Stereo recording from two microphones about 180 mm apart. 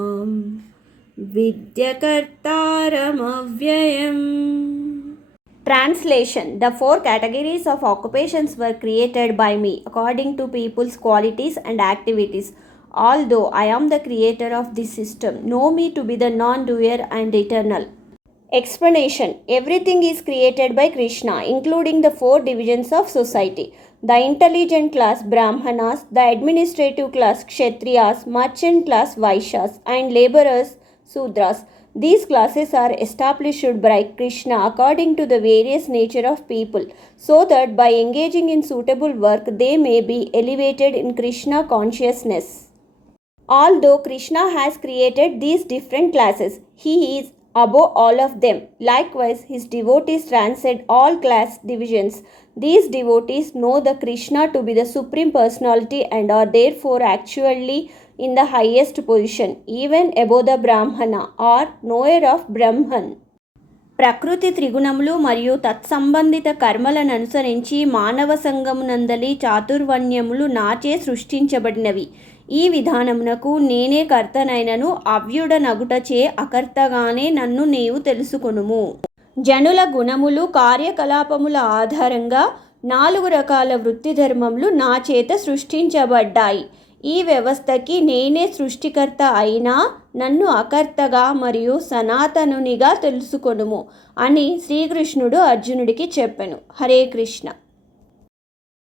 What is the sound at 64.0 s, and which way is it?
A woman's voice, 5° left (ahead or behind).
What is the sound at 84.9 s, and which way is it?
A woman's voice, centre (ahead or behind).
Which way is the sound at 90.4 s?
20° right (ahead or behind).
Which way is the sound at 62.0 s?
55° left (ahead or behind).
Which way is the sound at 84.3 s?
25° right (ahead or behind).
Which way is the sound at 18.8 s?
40° left (ahead or behind).